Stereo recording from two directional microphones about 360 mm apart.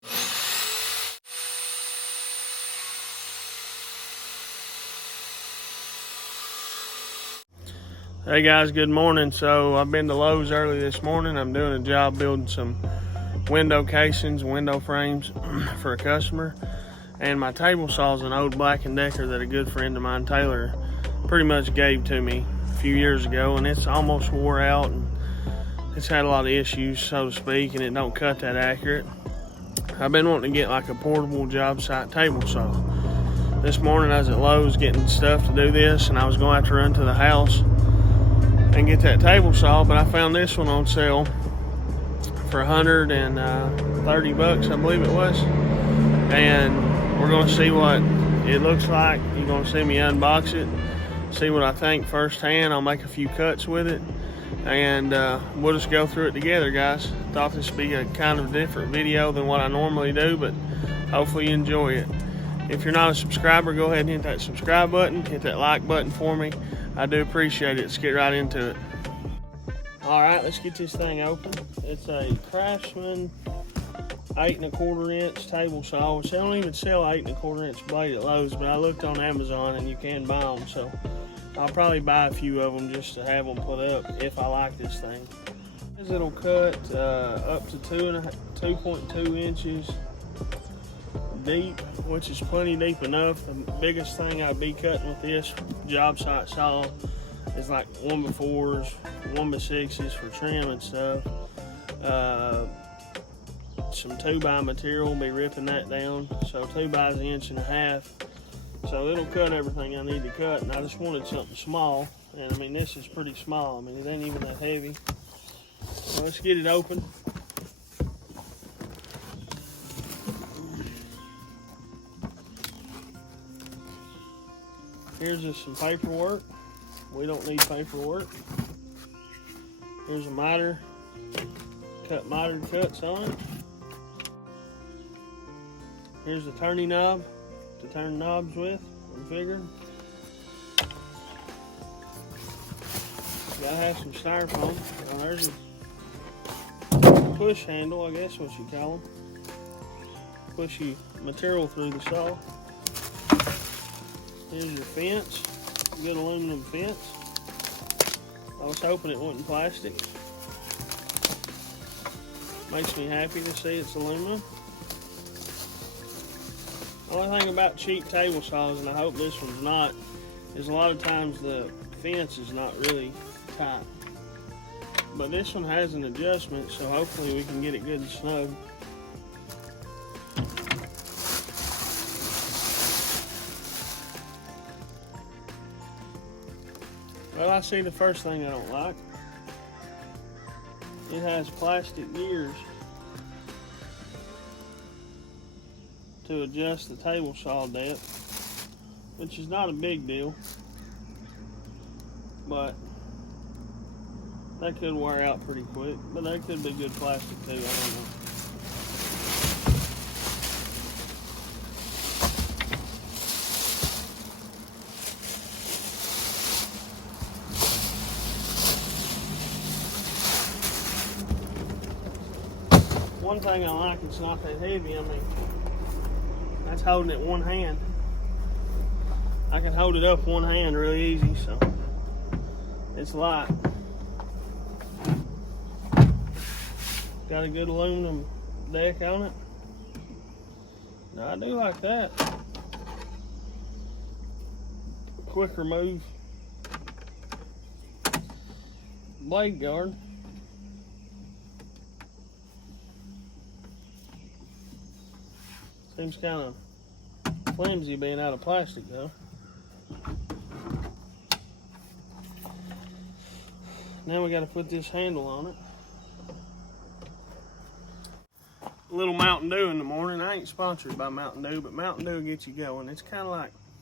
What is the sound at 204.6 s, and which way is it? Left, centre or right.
Speech, centre.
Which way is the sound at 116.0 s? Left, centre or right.
Centre.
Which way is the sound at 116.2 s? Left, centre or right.
Left.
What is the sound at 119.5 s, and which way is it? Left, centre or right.
Power windows, centre.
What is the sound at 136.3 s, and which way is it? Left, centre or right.
Speech, centre.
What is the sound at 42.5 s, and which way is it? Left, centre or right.
Speech, centre.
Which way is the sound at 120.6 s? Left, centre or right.
Centre.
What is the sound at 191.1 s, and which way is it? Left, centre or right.
Speech, centre.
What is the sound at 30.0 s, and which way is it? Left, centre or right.
Speech, centre.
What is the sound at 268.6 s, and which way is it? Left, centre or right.
Speech, centre.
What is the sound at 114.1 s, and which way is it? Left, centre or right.
Speech, centre.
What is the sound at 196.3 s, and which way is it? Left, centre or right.
Speech, centre.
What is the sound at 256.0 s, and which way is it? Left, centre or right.
Speech, centre.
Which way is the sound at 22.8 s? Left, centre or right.
Centre.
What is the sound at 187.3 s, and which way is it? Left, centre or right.
Speech, centre.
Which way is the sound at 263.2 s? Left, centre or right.
Centre.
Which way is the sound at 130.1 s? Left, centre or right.
Centre.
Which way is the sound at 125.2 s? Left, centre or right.
Centre.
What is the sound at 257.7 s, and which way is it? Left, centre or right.
Speech, centre.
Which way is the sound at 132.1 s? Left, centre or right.
Centre.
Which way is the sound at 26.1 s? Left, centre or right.
Centre.